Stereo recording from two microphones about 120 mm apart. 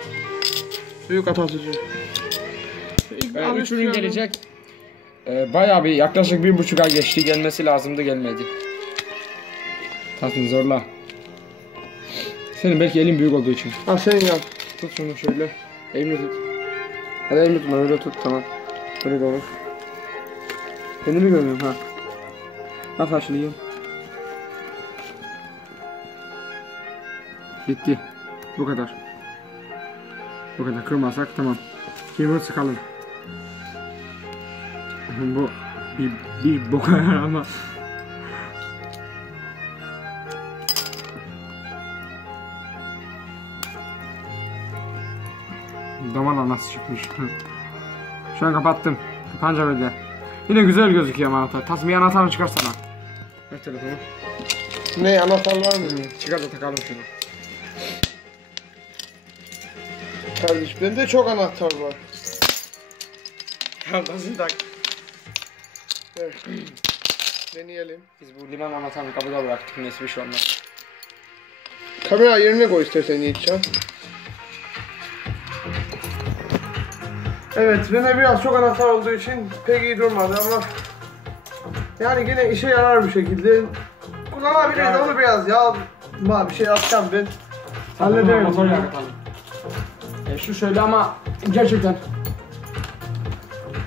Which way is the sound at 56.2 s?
10° left (ahead or behind).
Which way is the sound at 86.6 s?
15° right (ahead or behind).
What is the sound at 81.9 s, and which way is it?
Speech, 30° right (ahead or behind).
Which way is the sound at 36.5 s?
20° left (ahead or behind).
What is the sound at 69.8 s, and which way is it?
Speech, 15° left (ahead or behind).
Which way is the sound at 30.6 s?
10° left (ahead or behind).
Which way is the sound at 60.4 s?
45° right (ahead or behind).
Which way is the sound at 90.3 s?
10° left (ahead or behind).